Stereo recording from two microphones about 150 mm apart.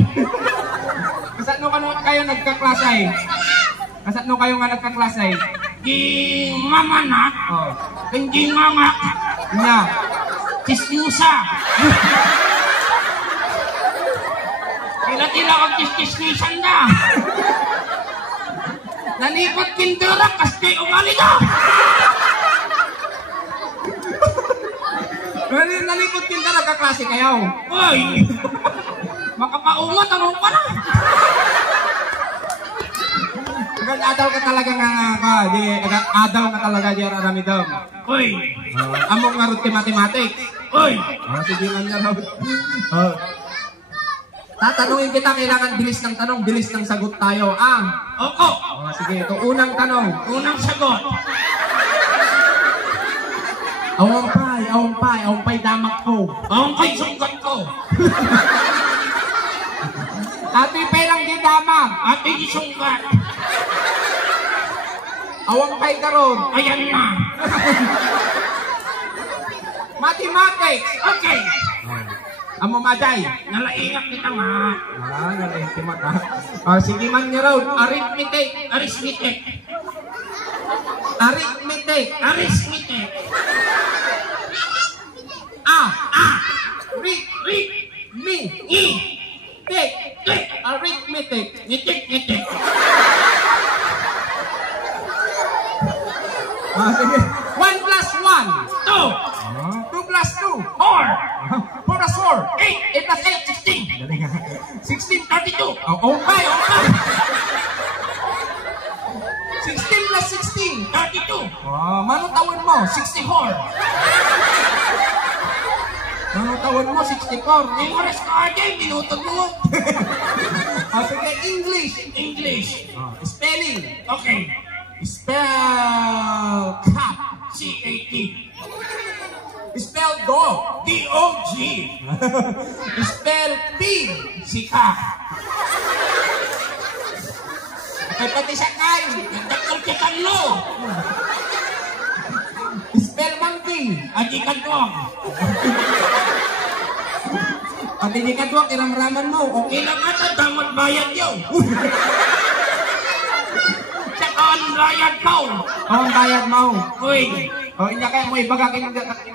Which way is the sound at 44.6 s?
20° right (ahead or behind).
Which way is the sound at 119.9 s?
15° right (ahead or behind).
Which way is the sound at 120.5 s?
40° right (ahead or behind).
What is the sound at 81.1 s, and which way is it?
A woman's voice, 15° right (ahead or behind).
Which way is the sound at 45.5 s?
25° right (ahead or behind).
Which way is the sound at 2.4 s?
10° right (ahead or behind).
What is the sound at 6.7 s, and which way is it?
Speech, 15° right (ahead or behind).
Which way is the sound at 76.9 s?
15° right (ahead or behind).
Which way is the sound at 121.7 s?
20° right (ahead or behind).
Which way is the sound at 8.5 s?
15° right (ahead or behind).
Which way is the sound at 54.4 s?
20° right (ahead or behind).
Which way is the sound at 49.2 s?
15° right (ahead or behind).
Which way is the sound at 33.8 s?
20° right (ahead or behind).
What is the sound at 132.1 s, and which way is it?
Speech, 35° right (ahead or behind).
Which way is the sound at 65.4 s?
15° right (ahead or behind).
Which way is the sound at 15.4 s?
15° right (ahead or behind).